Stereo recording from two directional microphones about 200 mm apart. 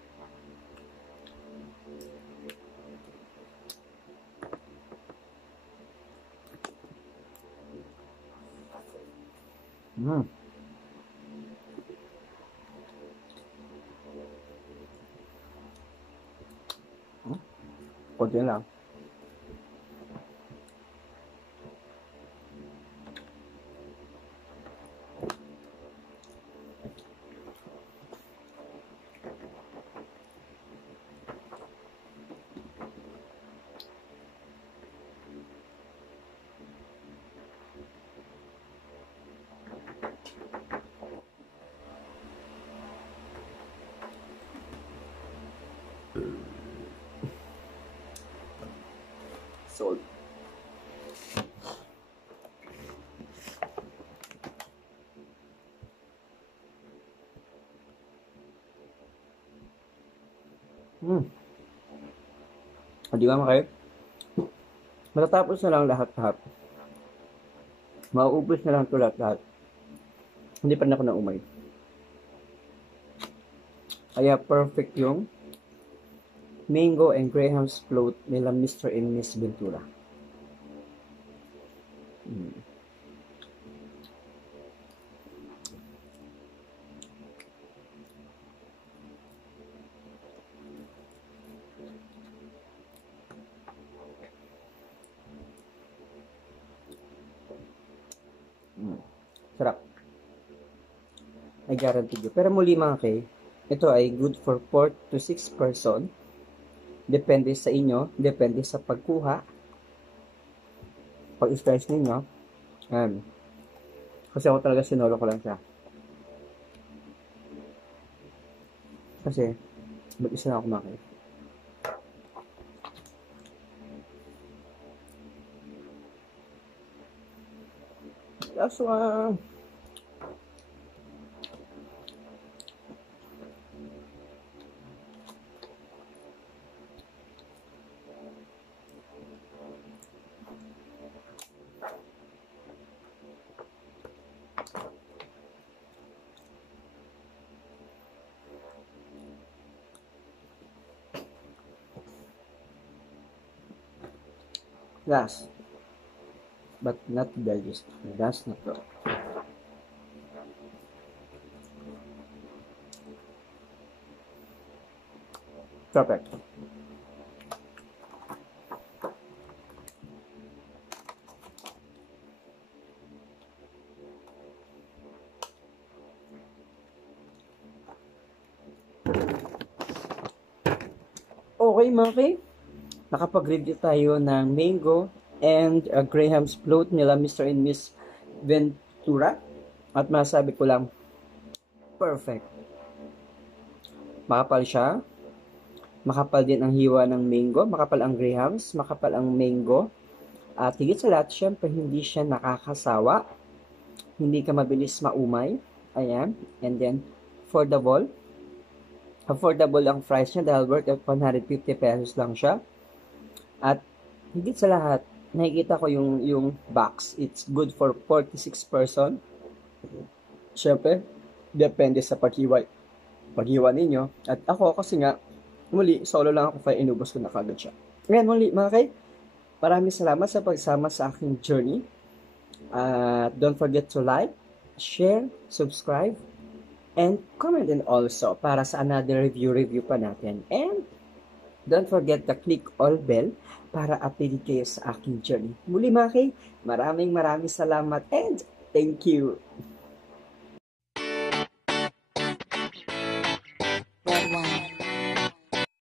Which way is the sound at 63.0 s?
Centre (ahead or behind).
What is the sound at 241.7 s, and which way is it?
Speech, centre (ahead or behind).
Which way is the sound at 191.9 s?
5° right (ahead or behind).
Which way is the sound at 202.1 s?
5° right (ahead or behind).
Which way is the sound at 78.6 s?
40° right (ahead or behind).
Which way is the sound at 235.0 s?
5° right (ahead or behind).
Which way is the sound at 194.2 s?
10° right (ahead or behind).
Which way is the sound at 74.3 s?
10° right (ahead or behind).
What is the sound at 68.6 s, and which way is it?
Speech, 10° right (ahead or behind).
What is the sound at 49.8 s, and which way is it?
Speech, centre (ahead or behind).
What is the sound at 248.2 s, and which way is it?
Speech, 35° right (ahead or behind).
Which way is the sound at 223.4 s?
10° right (ahead or behind).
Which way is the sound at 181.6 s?
Centre (ahead or behind).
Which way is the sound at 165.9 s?
5° right (ahead or behind).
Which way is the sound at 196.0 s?
10° right (ahead or behind).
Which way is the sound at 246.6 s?
5° right (ahead or behind).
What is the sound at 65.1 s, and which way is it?
Speech, 10° right (ahead or behind).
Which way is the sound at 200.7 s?
40° right (ahead or behind).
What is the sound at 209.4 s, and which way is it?
Speech, 10° right (ahead or behind).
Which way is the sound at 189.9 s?
5° right (ahead or behind).